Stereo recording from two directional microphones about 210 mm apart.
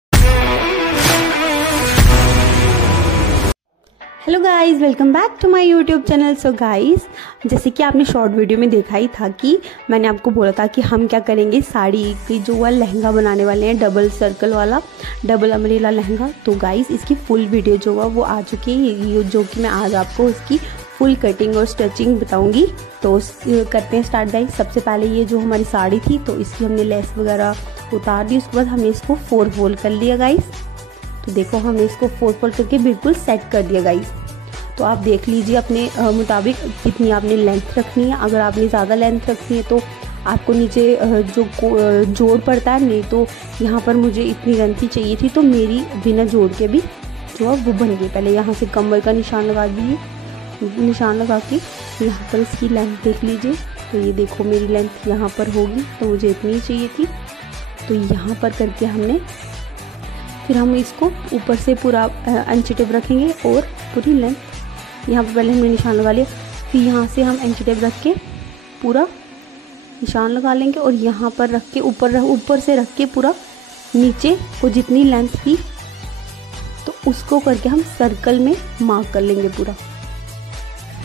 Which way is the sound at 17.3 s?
40° right (ahead or behind).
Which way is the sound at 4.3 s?
40° right (ahead or behind).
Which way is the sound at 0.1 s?
Centre (ahead or behind).